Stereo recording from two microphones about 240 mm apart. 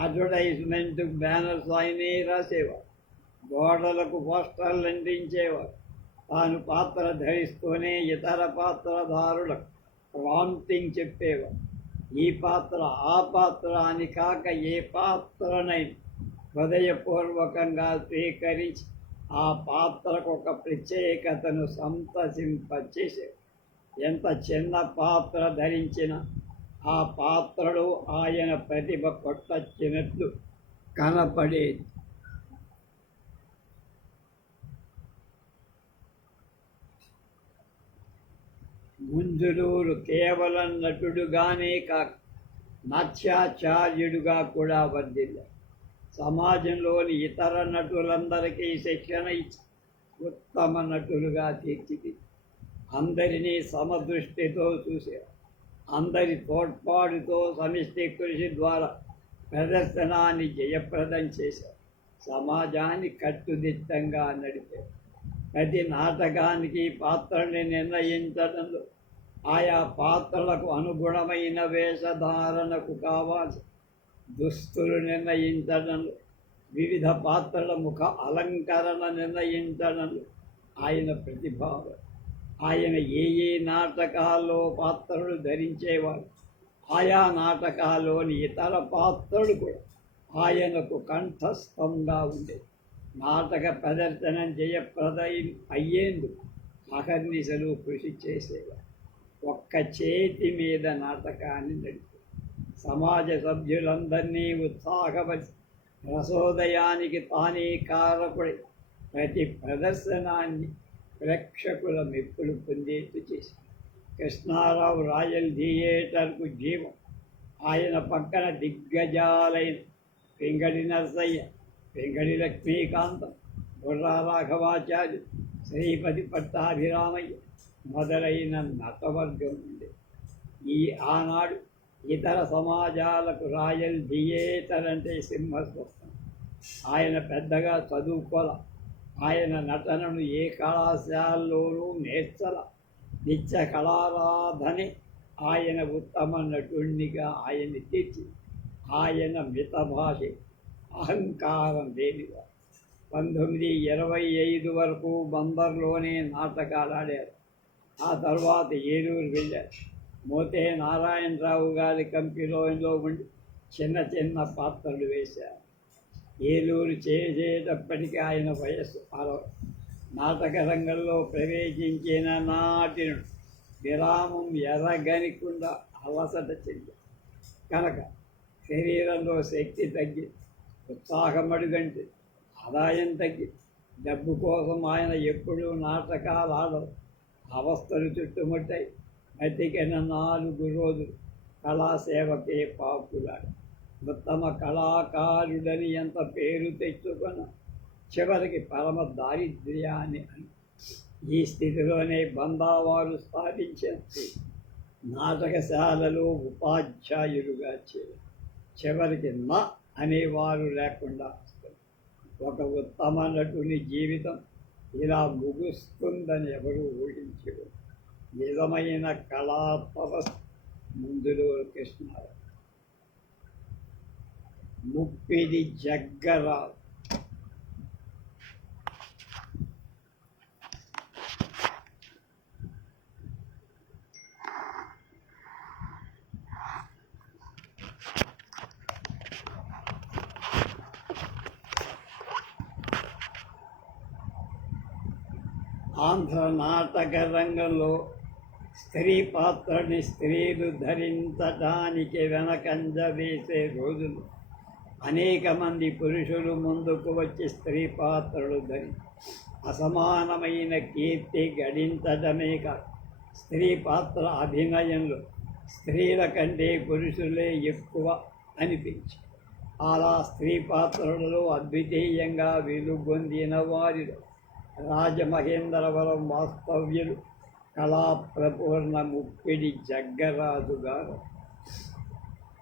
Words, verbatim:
Advertisement banners ఆయనే రాసేవారు, గోడలకు పోస్టర్లు అంటించేవారు. తాను పాత్ర ధరిస్తూనే ఇతర పాత్రధారులకు ప్రాంప్టింగ్ చెప్పేవారు. ఈ పాత్ర ఆ పాత్ర అని కాక ఏ పాత్రనైనా హృదయపూర్వకంగా స్వీకరించి ఆ పాత్రకు ఒక ప్రత్యేకతను సంతసింపచేసేవారు. ఎంత చిన్న పాత్ర ధరించిన ఆ పాత్రలో ఆయన ప్రతిభ కొట్టొచ్చినట్లు కనపడేది. గుంజులూరు కేవలం నటుడుగానే కాక నాట్యాచార్యుడుగా కూడా వర్ధిల్లారు. సమాజంలోని ఇతర నటులందరికీ శిక్షణ ఇచ్చి ఉత్తమ నటులుగా తీర్చిది. అందరినీ సమదృష్టితో చూసేవారు. అందరి తోడ్పాటుతో సమిష్టి కృషి ద్వారా ప్రదర్శనాన్ని జయప్రదం చేశారు. సమాజాన్ని కట్టుదిట్టంగా నడిపారు. ప్రతి నాటకానికి పాత్రని నిర్ణయించడంలో ఆయా పాత్రలకు అనుగుణమైన వేషధారణకు కావాల్సి దుస్తులు నిర్ణయించడంలో, వివిధ పాత్రల ముఖ అలంకరణ నిర్ణయించడంలో ఆయన ప్రతిభావ. ఆయన ఏ ఏ నాటకాల్లో పాత్రలు ధరించేవారు, ఆయా నాటకాల్లోని ఇతర పాత్రలు కూడా ఆయనకు కంఠస్థంగా ఉండేవి. నాటక ప్రదర్శనం జయప్రదం అయ్యేందుకు అహర్నిశలు కృషి చేసేవారు. ఒక్క చేతి మీద నాటకాన్ని నడిపారు. సమాజ సభ్యులందరినీ ఉత్సాహపరిచి రసోదయానికి తానే కారకుడి ప్రతి ప్రదర్శనాన్ని ప్రేక్షకుల మెప్పులు పొందేట్టు చేశారు. కృష్ణారావు రాయల్ థియేటర్కు జీవం. ఆయన పక్కన దిగ్గజాలైన వెంకటి నరసయ్య, వెంకటి లక్ష్మీకాంతం, బుర్రా రాఘవాచార్య, శ్రీపతి పట్టాభిరామయ్య మొదలైన నటవర్గం ఉంది. ఈ ఆనాడు ఇతర సమాజాలకు రాయల్ థియేటర్ అంటే సింహస్వస్థం. ఆయన పెద్దగా చదువుకోల. ఆయన నటనను ఏ కళాశాలలోనూ నేర్చల. నిత్య కళారాధనే ఆయన ఉత్తమ నటుడిగా ఆయన తీర్చి ఆయన మిత భాష అహంకారం లేనిగా పంతొమ్మిది ఇరవై ఐదు వరకు బందర్లోనే నాటకాలు ఆడారు. ఆ తర్వాత ఏలూరు వెళ్ళారు. మోతే నారాయణరావు గారి కంపెనీలో ఉండి చిన్న చిన్న పాత్రలు వేశారు. ఏలూరు చేసేటప్పటికీ ఆయన వయస్సు అరవై. నాటక రంగంలో ప్రవేశించిన నాటి విరామం ఎరగనికుండా అలసట చెంది కనుక శరీరంలో శక్తి తగ్గి, ఉత్సాహం అడుగంటే ఆదాయం తగ్గి, డబ్బు కోసం ఆయన ఎప్పుడూ నాటకాలు ఆడరు. అవస్థలు చుట్టుముట్టాయి. బతికిన నాలుగు రోజులు కళాసేవకే పాపులాడు. ఉత్తమ కళాకారుడని ఎంత పేరు తెచ్చుకున్నా చివరికి పరమ దారిద్ర్యాన్ని అని. ఈ స్థితిలోనే బందావారు స్థాపించిన నాటకశాలలో ఉపాధ్యాయులుగా చేరు. చివరికి నా అనేవారు లేకుండా ఒక ఉత్తమ నటుని జీవితం ఇలా ముగుస్తుందని ఎవరూ ఊహించరు. నిజమైన కళా తపస్సు ముందులూరు కృష్ణారావు. ముప్పిడి జగ్గరావు. ఆంధ్ర నాటక రంగంలో స్త్రీ పాత్రని స్త్రీలు ధరించడానికి వెనకంజ వేసే రోజులు అనేక మంది పురుషులు ముందుకు వచ్చి స్త్రీ పాత్రలు ధరి అసమానమైన కీర్తి గడించడమే కాదు, స్త్రీ పాత్ర అభినయంలో స్త్రీల కంటే పురుషులే ఎక్కువ అనిపించి అలా స్త్రీ పాత్రలలో అద్వితీయంగా వెలుగొందిన వారిలో రాజమహేంద్రవరం వాస్తవ్యులు కళాప్రపూర్ణ ముప్పిడి జగ్గరాజు గారు.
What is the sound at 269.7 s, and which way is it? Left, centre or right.
Speech, left.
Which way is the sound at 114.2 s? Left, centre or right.
Left.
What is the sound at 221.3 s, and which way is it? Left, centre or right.
A man's voice, left.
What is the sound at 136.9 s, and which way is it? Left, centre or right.
A man's voice, left.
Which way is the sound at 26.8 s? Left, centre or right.
Left.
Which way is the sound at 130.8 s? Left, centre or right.
Left.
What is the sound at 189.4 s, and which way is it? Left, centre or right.
Speech, left.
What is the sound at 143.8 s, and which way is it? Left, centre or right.
Mantra, left.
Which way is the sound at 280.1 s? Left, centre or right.
Left.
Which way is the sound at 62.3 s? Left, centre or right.
Left.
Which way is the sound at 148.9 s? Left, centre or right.
Left.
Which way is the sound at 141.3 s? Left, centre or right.
Left.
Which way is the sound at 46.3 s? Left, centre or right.
Left.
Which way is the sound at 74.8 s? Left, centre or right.
Left.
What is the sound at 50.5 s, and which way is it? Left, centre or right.
Speech, left.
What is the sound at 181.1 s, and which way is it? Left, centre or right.
A man's voice, left.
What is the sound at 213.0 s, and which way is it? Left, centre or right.
A man's voice, left.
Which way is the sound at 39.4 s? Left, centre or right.
Left.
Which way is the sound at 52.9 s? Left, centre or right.
Left.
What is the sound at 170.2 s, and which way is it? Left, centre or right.
A man's voice, left.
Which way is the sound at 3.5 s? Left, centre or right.
Left.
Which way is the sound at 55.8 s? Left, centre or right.
Left.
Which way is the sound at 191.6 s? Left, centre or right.
Left.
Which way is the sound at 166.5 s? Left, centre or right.
Left.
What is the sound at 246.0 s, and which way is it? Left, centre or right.
A man's voice, left.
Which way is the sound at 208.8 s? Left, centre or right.
Left.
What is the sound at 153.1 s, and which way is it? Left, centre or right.
A man's voice, left.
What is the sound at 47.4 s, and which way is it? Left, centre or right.
Speech, left.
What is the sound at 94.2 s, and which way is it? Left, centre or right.
A man's voice, left.